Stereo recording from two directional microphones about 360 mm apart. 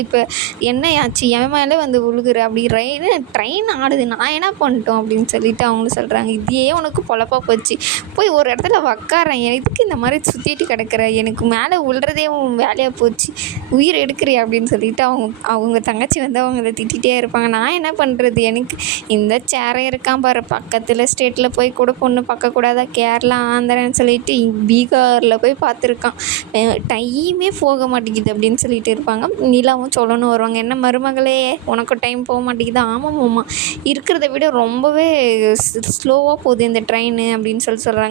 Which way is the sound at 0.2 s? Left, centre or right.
Right.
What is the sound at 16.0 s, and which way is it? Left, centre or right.
A woman's voice, right.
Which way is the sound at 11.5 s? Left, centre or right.
Right.